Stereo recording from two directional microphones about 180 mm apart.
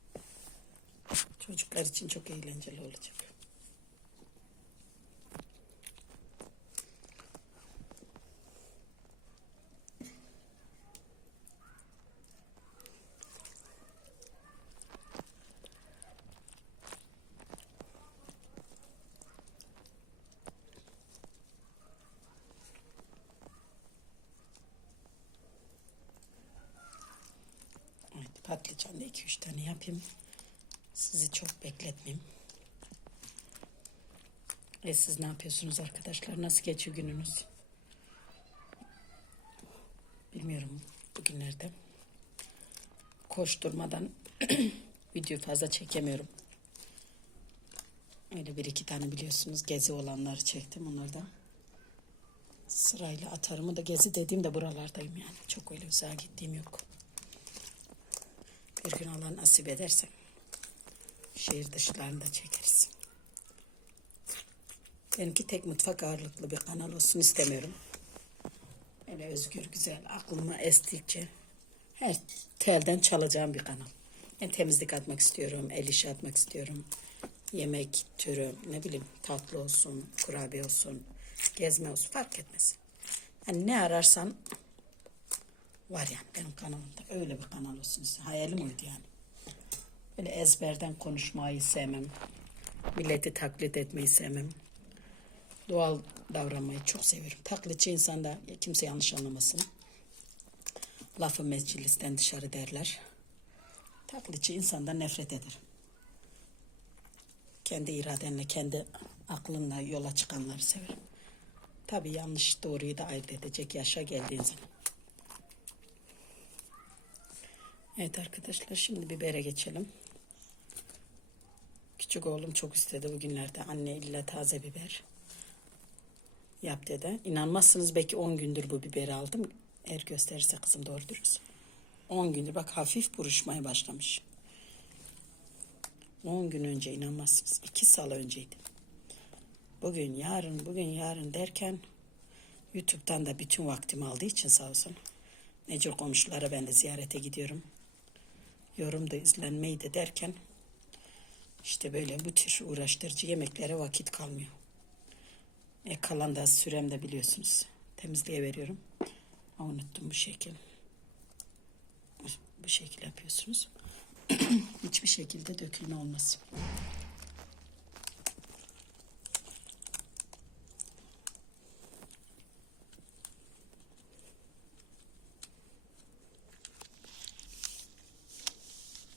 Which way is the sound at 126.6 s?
40° left (ahead or behind).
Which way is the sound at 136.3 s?
35° left (ahead or behind).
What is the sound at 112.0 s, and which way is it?
Speech, 45° left (ahead or behind).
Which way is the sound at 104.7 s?
40° left (ahead or behind).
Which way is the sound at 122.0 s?
40° left (ahead or behind).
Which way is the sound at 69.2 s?
45° left (ahead or behind).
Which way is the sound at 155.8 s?
40° left (ahead or behind).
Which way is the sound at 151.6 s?
40° left (ahead or behind).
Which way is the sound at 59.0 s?
45° left (ahead or behind).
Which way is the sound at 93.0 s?
55° left (ahead or behind).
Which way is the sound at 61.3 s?
50° left (ahead or behind).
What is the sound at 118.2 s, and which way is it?
Speech, 45° left (ahead or behind).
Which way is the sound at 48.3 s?
45° left (ahead or behind).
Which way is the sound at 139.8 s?
40° left (ahead or behind).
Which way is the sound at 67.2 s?
45° left (ahead or behind).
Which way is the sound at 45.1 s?
50° left (ahead or behind).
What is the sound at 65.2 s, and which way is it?
Speech, 45° left (ahead or behind).